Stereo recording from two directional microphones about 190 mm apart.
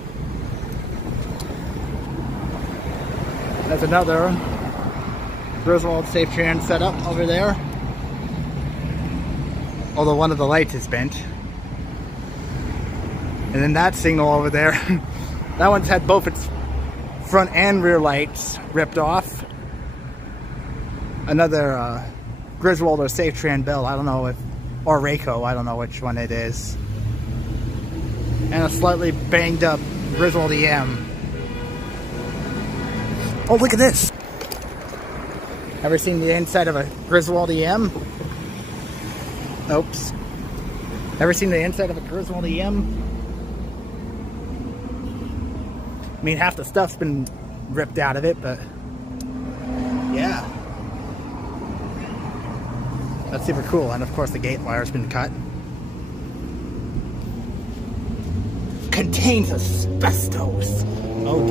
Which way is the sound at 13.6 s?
5° left (ahead or behind).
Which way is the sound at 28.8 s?
5° right (ahead or behind).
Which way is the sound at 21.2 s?
10° right (ahead or behind).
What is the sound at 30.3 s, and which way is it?
Speech, 20° right (ahead or behind).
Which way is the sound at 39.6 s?
5° left (ahead or behind).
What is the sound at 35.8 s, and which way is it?
Speech, 20° right (ahead or behind).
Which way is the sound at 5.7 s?
5° left (ahead or behind).